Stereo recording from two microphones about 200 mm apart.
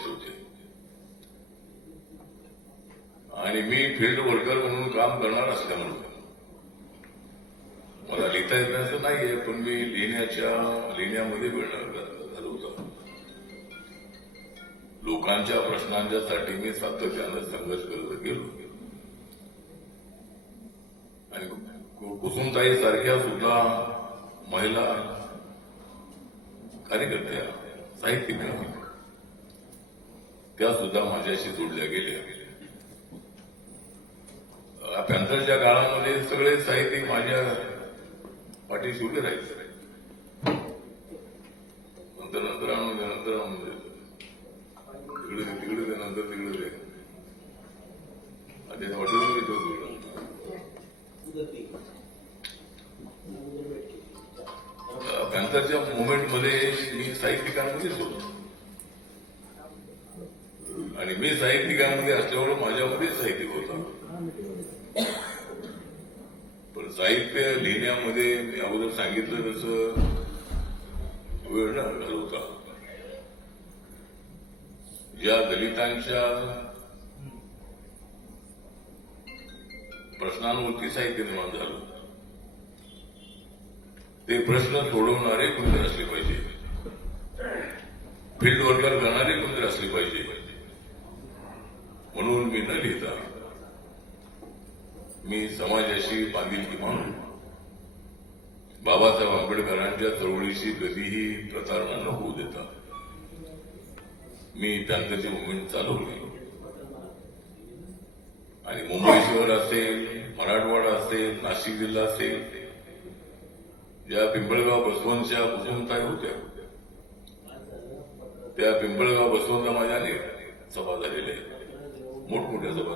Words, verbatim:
होते आणि मी field worker म्हणून काम करणार असल्यामुळे मला लिहिता येत असं नाहीये, पण मी लिहिण्याच्या लिहिण्यामध्ये वेळ घालवतो. लोकांच्या प्रश्नांच्यासाठी मी सातत्यानं संघर्ष करत गेलो आणि कुसुमताई सारख्या सुद्धा महिला कार्यकर्त्या साहित्यिक त्या सुद्धा माझ्याशी जोडल्या गेल्या. पॅन्थरच्या काळामध्ये सगळे साहित्यिक माझ्या पाठीशी उभे राहायचे. नंतर नंतर नंतर तिकडे तिकडे नंतर तिकडे ते हॉटेल पॅन्थरच्या मुवमेंटमध्ये मी साहित्यिकांमध्येच होतो आणि मी साहित्यिकांमध्ये असल्यामुळे माझ्यामध्ये साहित्यिक होता. पण साहित्य लिहिण्यामध्ये मी अगोदर सांगितलं तसं वेळ न घालवता ज्या दलितांच्या प्रश्नांवरती साहित्य निर्माण झालं ते प्रश्न सोडवणारे कोणते असले पाहिजे, फील्ड वर्कर करणारे कोणते असले पाहिजे. म्हणून मी न लिहिता मी समाजाशी बांधिलकी म्हणून बाबासाहेब आंबेडकरांच्या चळवळीशी कधीही प्रतारणा न होऊ देता मी पॅन्थरची मुवमेंट चालवली आणि मुंबई शहर असेल, मराठवाडा असेल, नाशिक जिल्हा असेल, ज्या पिंपळगाव बसवंतच्या कुसुमताई होत्या त्या पिंपळगाव बसवंत माझ्या अनेक सभा झालेल्या आहेत, मोठमोठ्या सभा.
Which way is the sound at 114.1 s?
60° right (ahead or behind).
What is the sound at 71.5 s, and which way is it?
A man's voice, 60° right (ahead or behind).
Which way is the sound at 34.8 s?
60° right (ahead or behind).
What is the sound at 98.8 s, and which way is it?
A man's voice, 60° right (ahead or behind).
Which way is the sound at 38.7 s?
60° right (ahead or behind).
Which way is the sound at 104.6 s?
60° right (ahead or behind).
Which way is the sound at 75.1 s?
60° right (ahead or behind).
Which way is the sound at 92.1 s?
60° right (ahead or behind).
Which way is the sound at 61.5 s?
60° right (ahead or behind).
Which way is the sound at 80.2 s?
60° right (ahead or behind).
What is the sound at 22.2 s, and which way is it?
A man's voice, 60° right (ahead or behind).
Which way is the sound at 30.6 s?
60° right (ahead or behind).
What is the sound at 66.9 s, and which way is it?
A man's voice, 60° right (ahead or behind).